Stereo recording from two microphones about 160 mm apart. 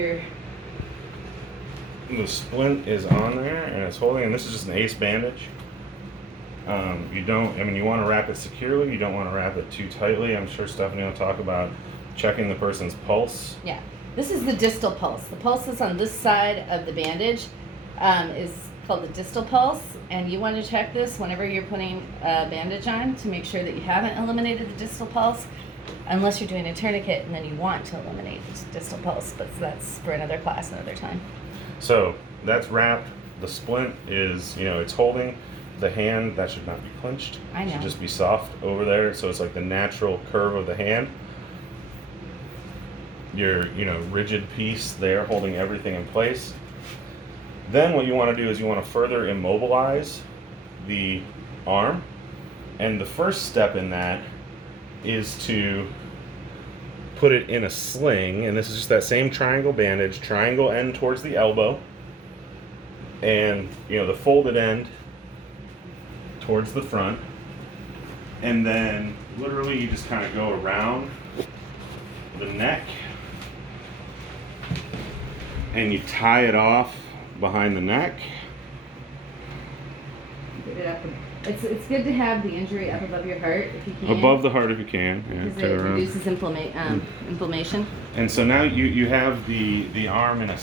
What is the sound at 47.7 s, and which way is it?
Speech, 20° right (ahead or behind).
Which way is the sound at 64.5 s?
25° right (ahead or behind).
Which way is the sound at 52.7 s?
20° right (ahead or behind).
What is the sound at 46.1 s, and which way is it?
Speech, 20° right (ahead or behind).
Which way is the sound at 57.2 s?
30° right (ahead or behind).